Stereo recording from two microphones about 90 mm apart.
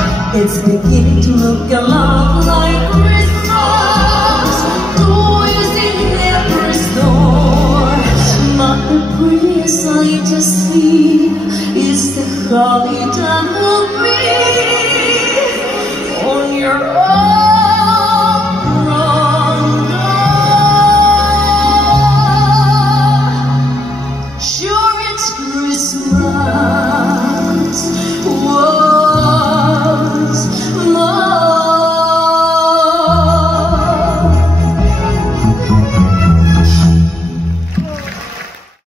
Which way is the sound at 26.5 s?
45° right (ahead or behind).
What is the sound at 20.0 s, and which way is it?
Music, 5° left (ahead or behind).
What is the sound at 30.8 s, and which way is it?
Music, 40° right (ahead or behind).